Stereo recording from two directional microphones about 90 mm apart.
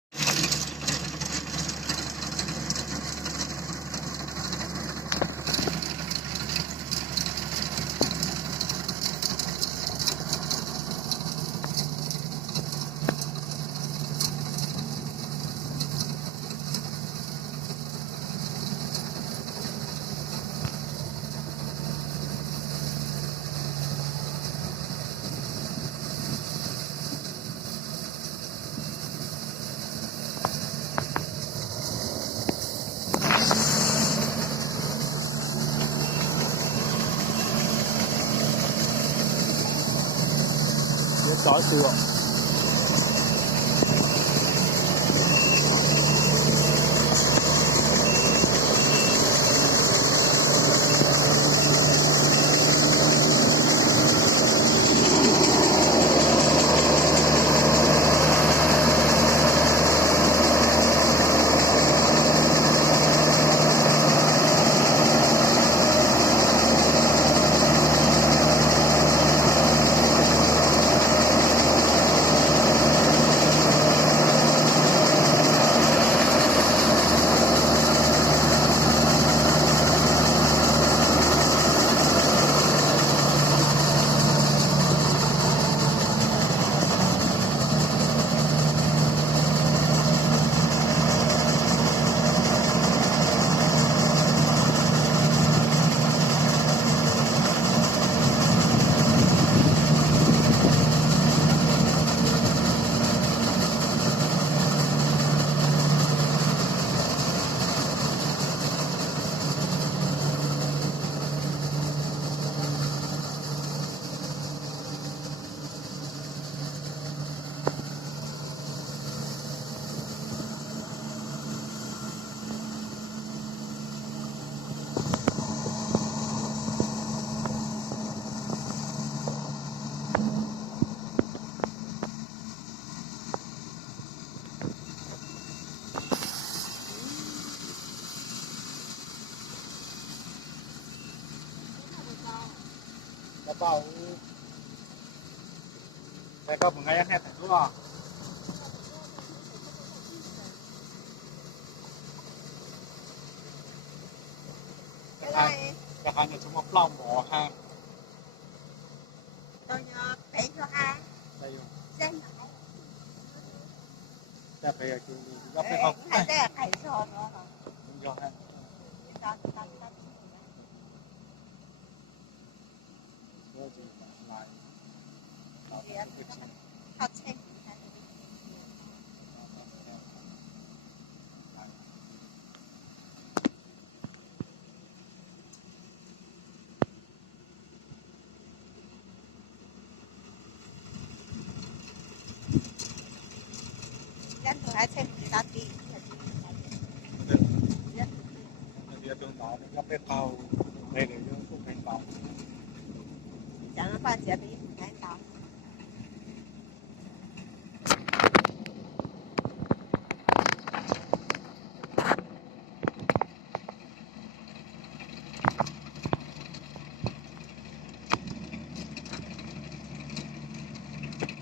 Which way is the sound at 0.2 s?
Centre (ahead or behind).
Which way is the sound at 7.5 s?
35° right (ahead or behind).